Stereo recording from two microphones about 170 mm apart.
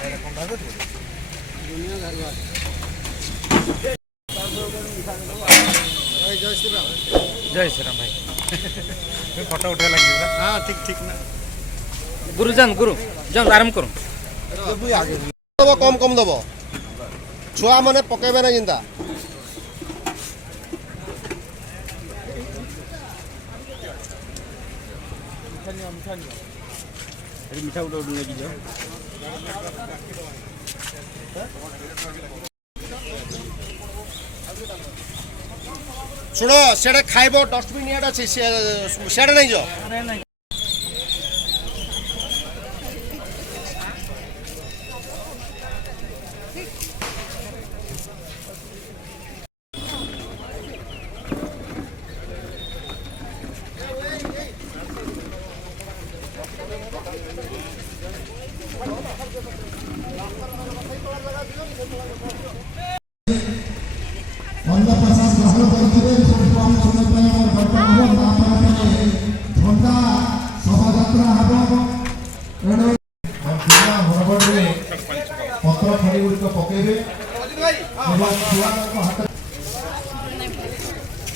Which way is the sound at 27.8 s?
20° left (ahead or behind).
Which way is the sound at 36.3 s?
75° right (ahead or behind).